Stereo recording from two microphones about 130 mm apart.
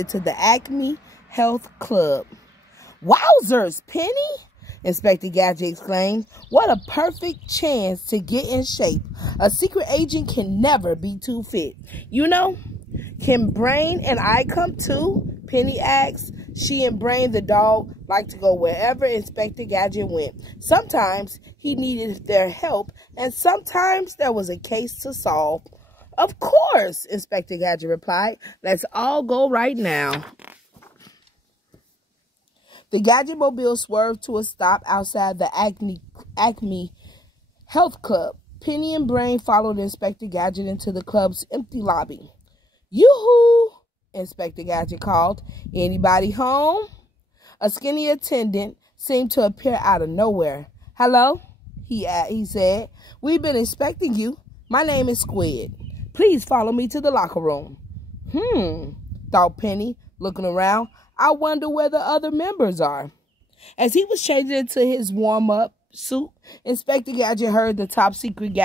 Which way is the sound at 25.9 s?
15° left (ahead or behind).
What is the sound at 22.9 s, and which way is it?
Speech, 30° left (ahead or behind).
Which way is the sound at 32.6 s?
40° left (ahead or behind).